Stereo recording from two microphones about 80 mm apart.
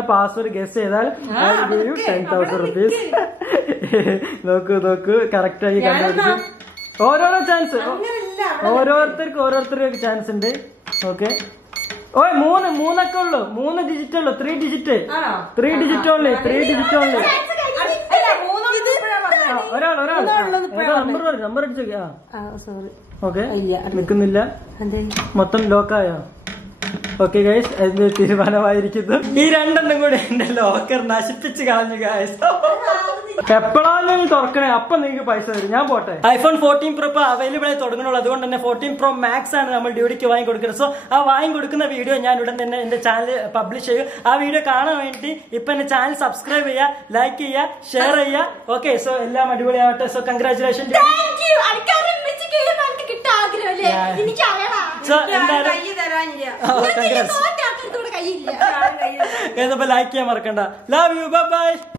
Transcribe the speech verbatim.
Password guess ചെയ്താൽ ten thousand rupees. നോക്കൂ നോക്കൂ കറക്റ്റ് ആയി കണ്ടുപിടിച്ചു. ഓരോരോ ചാൻസ്, ഓരോരുത്തർക്ക് ഓരോരുത്തർക്ക് ചാൻസ് ഉണ്ട്. ഓക്കെ, ഓ മൂന്ന് മൂന്നൊക്കെ ഉള്ളു, മൂന്ന് ഡിജിറ്റ് ഉള്ളു, three digit three digit only three digit only. ഒരാൾ ഒരാൾ നമ്പർ നമ്പർ അടിച്ചു. ഓക്കെ, നിൽക്കുന്നില്ല, മൊത്തം ലോക്കായോ? ഓക്കെ ഗൈസ്, അതിന്റെ തീരുമാനമായിരിക്കുന്നു. ഈ രണ്ടെണ്ണം കൂടെ എന്റെ ലോക്കർ നശിപ്പിച്ച് കളഞ്ഞു ഗൈസ്. എപ്പോഴാണ് തുറക്കണേ അപ്പൊ നിങ്ങൾക്ക് പൈസ തരും. ഞാൻ പോട്ടെ. ഐഫോൺ ഫോർട്ടീൻ പ്രോ ഇപ്പൊ അവൈലബിൾ ആയി തുടങ്ങുന്നുള്ളൂ. അതുകൊണ്ട് തന്നെ ഫോർട്ടീൻ പ്രോ മാക്സ് ആണ് നമ്മൾ ഡ്യൂഡിക്ക് വാങ്ങി കൊടുക്കുന്നത്. സോ ആ വാങ്ങി കൊടുക്കുന്ന വീഡിയോ ഞാൻ ഉടൻ തന്നെ എന്റെ ചാനൽ പബ്ലിഷ് ചെയ്യും. ആ വീഡിയോ കാണാൻ വേണ്ടി ഇപ്പൊ എന്റെ ചാനൽ സബ്സ്ക്രൈബ് ചെയ്യുക, ലൈക്ക് ചെയ്യുക, ഷെയർ ചെയ്യുക. ഓക്കെ, സോ എല്ലാം അടിപൊളിയാവട്ടെ. So congratulation. ലൈക്ക് ചെയ്യാൻ മറക്കണ്ട. Love you, bye bye.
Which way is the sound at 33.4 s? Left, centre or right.
Left.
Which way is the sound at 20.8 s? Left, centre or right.
Left.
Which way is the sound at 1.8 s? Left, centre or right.
Left.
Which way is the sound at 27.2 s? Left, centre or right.
Left.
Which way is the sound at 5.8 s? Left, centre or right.
Right.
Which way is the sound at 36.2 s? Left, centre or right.
Centre.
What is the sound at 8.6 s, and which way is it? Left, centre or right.
A man's voice, left.